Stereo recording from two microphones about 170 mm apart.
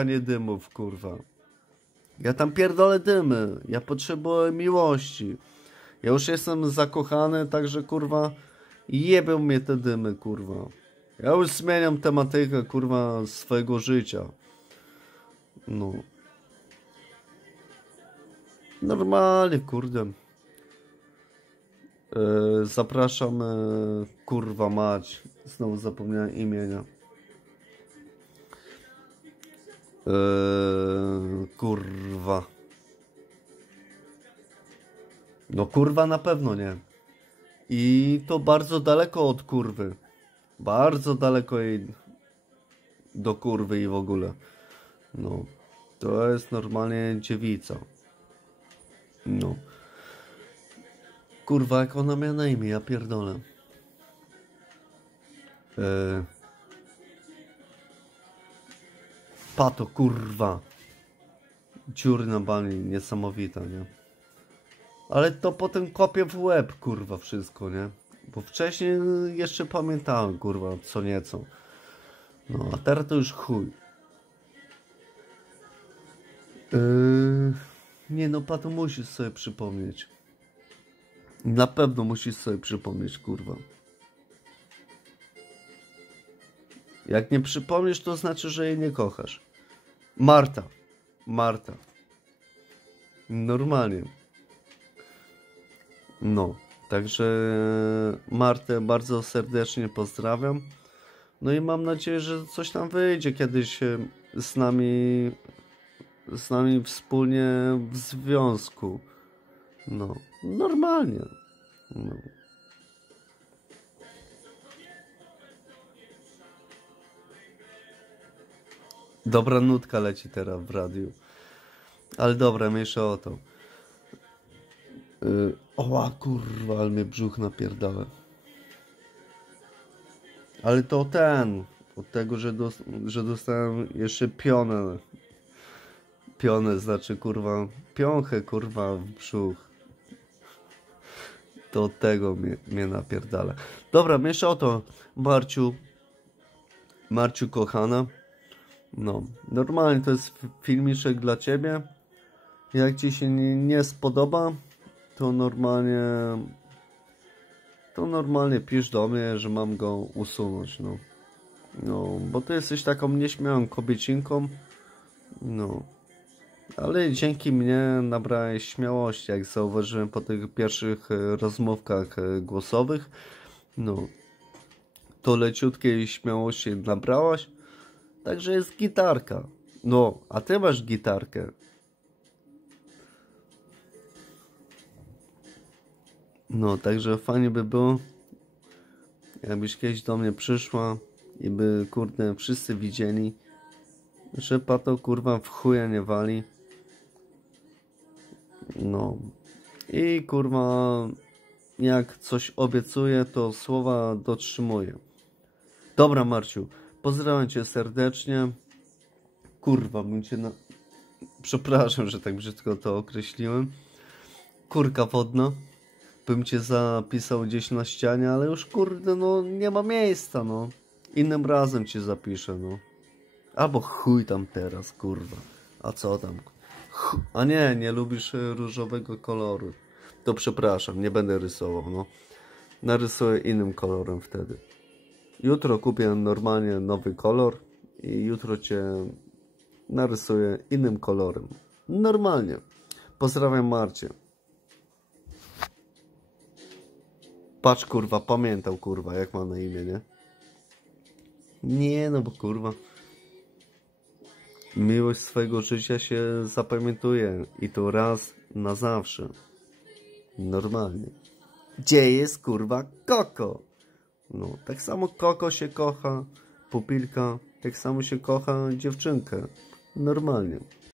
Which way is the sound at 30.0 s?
5° left (ahead or behind).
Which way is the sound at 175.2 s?
5° left (ahead or behind).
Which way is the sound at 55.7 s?
5° right (ahead or behind).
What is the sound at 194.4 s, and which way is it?
Speech, 10° left (ahead or behind).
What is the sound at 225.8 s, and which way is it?
Speech, 25° right (ahead or behind).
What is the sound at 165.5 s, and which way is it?
Speech, 5° left (ahead or behind).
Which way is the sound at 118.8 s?
Centre (ahead or behind).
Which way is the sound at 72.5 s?
5° right (ahead or behind).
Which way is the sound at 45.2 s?
5° right (ahead or behind).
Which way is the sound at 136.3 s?
Centre (ahead or behind).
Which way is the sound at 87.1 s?
Centre (ahead or behind).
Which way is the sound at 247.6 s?
15° left (ahead or behind).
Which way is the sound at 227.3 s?
10° right (ahead or behind).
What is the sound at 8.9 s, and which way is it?
Speech, 5° right (ahead or behind).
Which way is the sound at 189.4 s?
5° left (ahead or behind).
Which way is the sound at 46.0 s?
5° right (ahead or behind).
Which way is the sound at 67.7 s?
10° right (ahead or behind).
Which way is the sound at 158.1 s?
15° left (ahead or behind).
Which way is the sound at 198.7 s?
10° left (ahead or behind).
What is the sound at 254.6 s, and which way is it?
Speech, 10° left (ahead or behind).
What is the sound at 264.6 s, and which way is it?
Speech, 15° left (ahead or behind).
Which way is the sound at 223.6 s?
10° left (ahead or behind).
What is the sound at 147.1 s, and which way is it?
Speech, centre (ahead or behind).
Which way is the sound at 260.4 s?
20° left (ahead or behind).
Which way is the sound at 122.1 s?
Centre (ahead or behind).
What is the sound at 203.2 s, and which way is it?
Speech, 5° left (ahead or behind).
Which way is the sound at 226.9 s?
25° right (ahead or behind).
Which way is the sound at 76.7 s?
10° right (ahead or behind).